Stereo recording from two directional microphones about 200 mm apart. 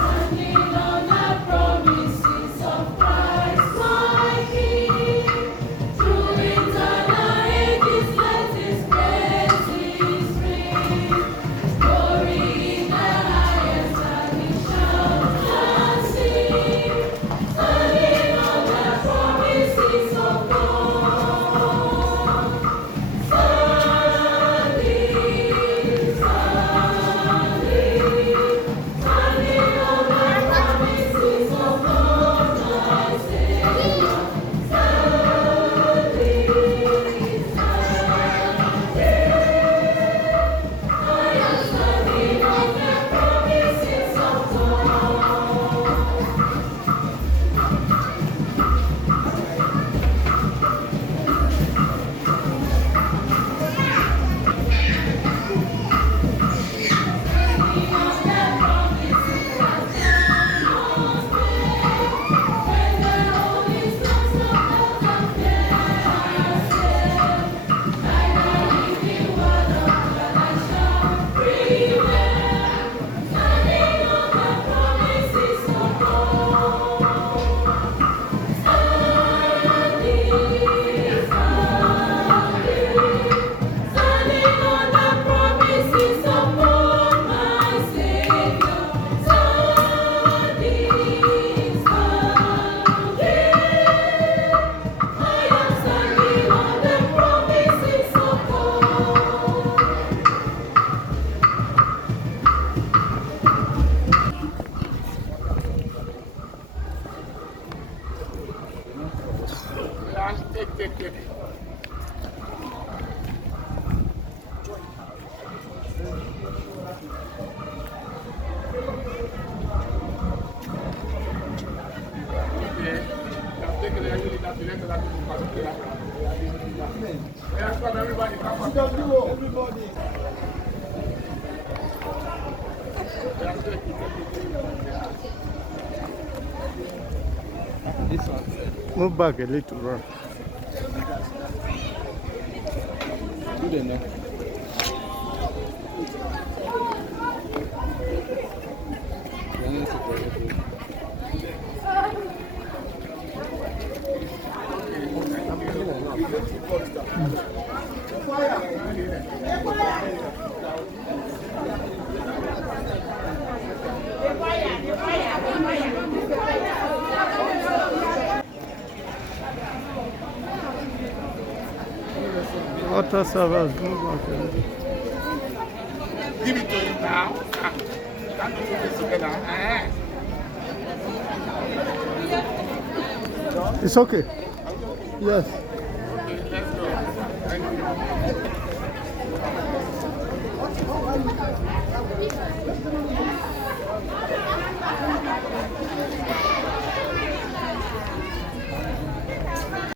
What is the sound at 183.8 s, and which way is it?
Speech, 20° right (ahead or behind).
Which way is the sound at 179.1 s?
Centre (ahead or behind).